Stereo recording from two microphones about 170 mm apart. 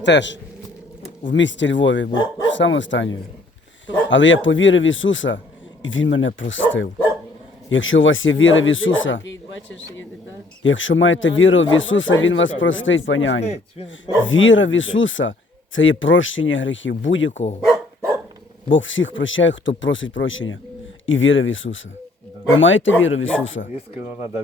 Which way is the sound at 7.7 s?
90° left.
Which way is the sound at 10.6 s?
90° left.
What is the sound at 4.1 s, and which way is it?
Speech, 90° left.